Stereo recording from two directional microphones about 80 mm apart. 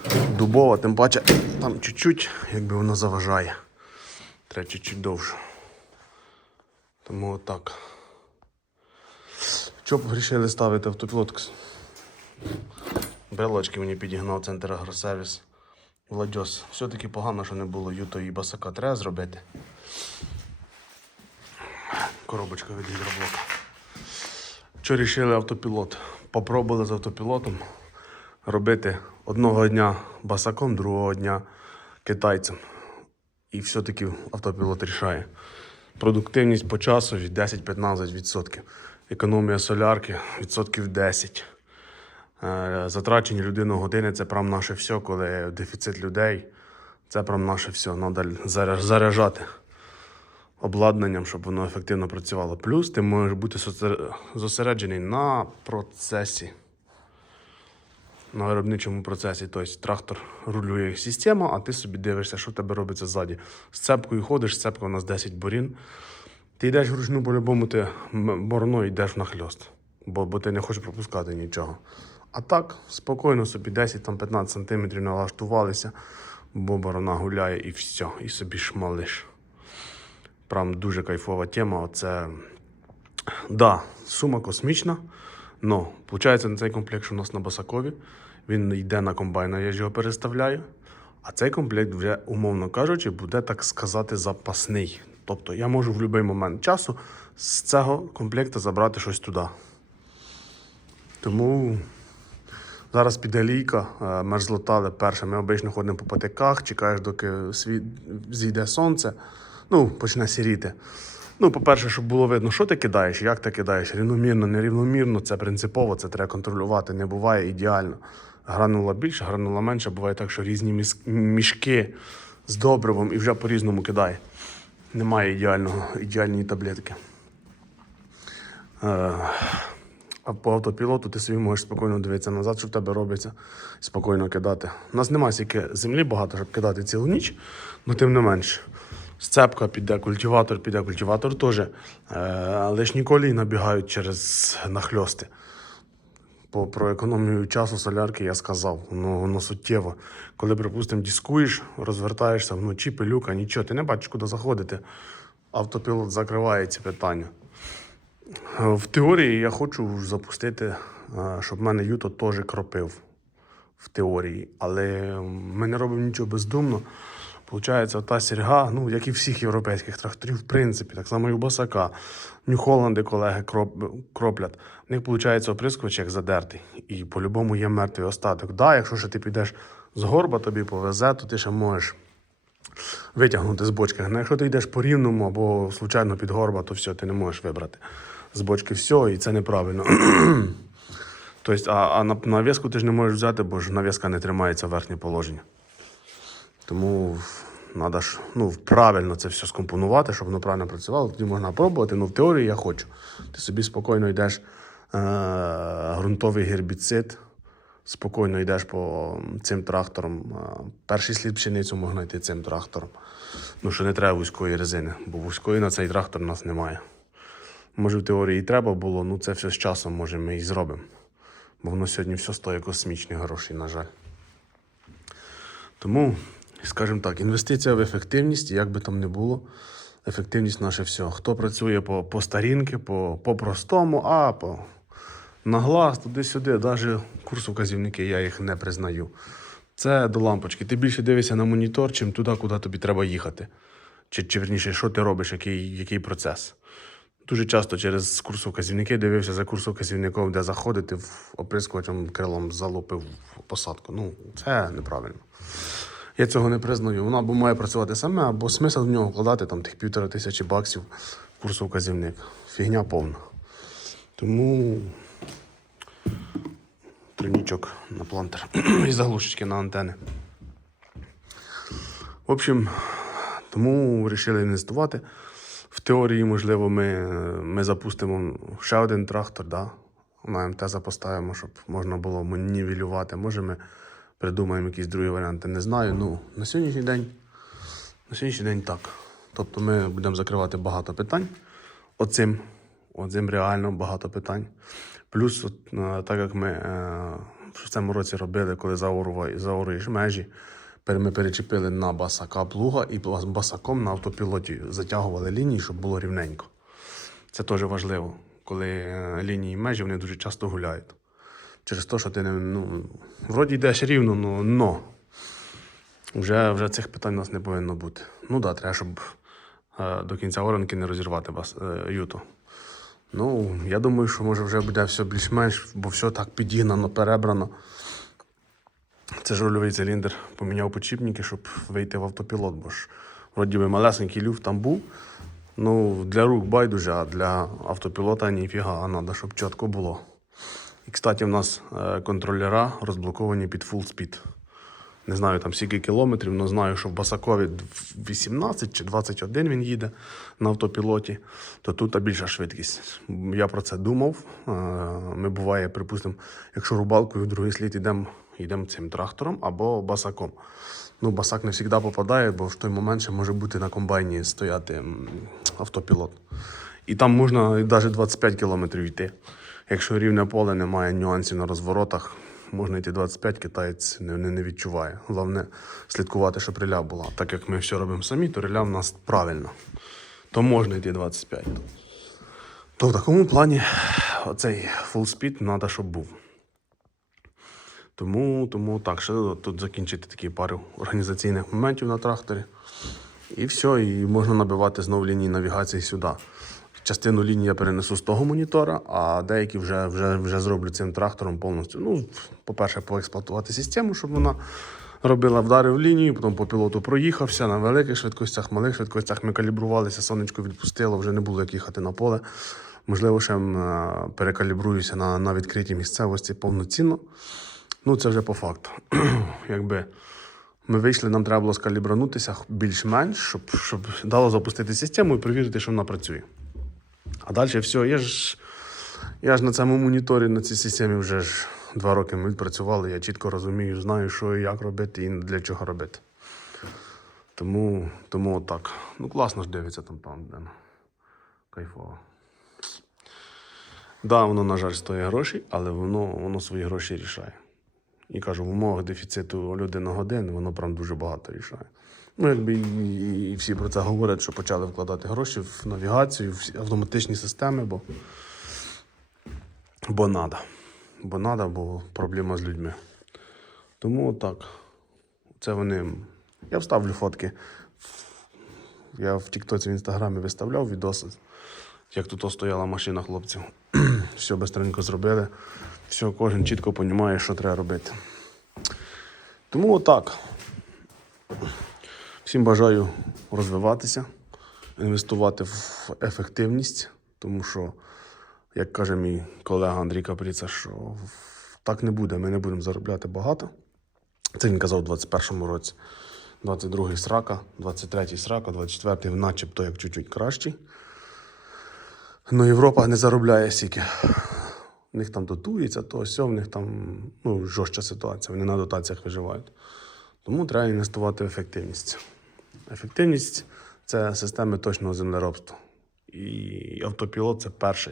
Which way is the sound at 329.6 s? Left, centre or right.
Right.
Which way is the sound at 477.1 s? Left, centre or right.
Right.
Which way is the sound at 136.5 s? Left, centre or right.
Right.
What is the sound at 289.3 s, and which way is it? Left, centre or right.
Speech, right.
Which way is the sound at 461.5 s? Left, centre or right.
Right.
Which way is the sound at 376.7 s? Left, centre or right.
Right.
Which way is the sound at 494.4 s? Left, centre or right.
Right.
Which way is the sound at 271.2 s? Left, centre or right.
Right.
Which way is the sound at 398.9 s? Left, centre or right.
Right.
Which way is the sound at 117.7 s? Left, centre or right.
Right.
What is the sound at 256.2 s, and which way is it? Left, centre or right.
A man's voice, right.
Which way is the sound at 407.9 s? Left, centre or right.
Right.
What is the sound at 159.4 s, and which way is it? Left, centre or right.
Speech, right.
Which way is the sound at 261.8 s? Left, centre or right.
Right.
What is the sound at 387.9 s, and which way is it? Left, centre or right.
Speech, right.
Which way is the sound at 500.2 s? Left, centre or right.
Right.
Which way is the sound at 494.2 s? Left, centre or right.
Right.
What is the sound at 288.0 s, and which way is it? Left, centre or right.
Speech, right.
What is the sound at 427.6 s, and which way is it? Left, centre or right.
Sanding, centre.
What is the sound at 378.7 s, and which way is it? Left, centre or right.
Speech, right.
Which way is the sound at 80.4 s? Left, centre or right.
Right.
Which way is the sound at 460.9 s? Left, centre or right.
Right.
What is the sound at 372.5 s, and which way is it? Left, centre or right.
Speech, right.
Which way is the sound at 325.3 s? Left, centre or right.
Right.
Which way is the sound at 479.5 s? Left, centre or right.
Right.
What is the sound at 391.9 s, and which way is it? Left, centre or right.
Speech, right.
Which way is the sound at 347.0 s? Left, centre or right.
Right.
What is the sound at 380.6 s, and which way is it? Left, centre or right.
Speech, centre.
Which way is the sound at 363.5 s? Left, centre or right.
Right.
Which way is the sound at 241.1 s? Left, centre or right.
Centre.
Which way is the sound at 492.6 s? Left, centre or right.
Right.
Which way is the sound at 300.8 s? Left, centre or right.
Right.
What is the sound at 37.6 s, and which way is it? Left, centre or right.
Speech, right.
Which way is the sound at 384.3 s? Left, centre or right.
Right.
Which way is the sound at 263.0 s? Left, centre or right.
Right.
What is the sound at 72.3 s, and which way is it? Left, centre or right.
Speech, right.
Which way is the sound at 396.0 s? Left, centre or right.
Right.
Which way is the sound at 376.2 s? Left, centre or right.
Right.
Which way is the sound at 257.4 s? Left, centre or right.
Right.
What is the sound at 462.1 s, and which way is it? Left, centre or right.
Speech, right.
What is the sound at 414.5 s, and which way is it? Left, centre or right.
Speech, right.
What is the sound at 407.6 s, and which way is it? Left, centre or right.
Speech, right.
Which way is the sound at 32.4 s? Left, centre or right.
Right.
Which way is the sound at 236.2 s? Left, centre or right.
Right.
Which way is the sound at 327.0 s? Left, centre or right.
Right.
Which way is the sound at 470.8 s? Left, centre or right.
Right.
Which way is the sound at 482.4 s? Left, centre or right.
Right.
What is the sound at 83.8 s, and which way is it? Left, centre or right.
Speech, right.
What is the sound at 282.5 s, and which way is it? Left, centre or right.
Speech, right.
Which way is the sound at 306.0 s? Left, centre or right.
Right.